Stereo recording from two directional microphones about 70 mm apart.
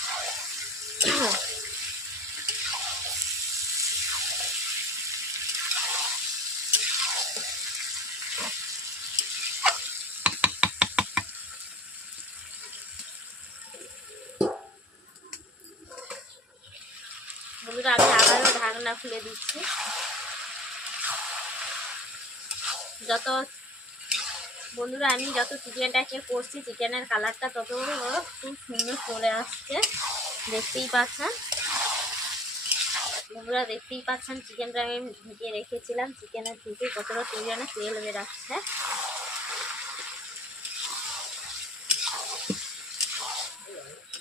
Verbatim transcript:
বন্ধুরা আমি আবারও ঢাকনা খুলে দিচ্ছি। যত বন্ধুরা আমি যত চিকেনটাকে করছি চিকেনের কালারটা তত খুব সুন্দর চলে আসছে, দেখতেই পাচ্ছেন বন্ধুরা, দেখতেই পাচ্ছেন চিকেনটা আমি ঢেকে রেখেছিলাম, চিকেনের থেকে কতটা পরিমাণে তেল বেরাচ্ছে।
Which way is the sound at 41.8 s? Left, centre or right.
Centre.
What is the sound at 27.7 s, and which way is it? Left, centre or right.
Speech, centre.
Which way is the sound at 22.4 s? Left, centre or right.
Centre.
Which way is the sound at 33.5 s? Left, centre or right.
Centre.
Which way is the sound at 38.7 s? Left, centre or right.
Right.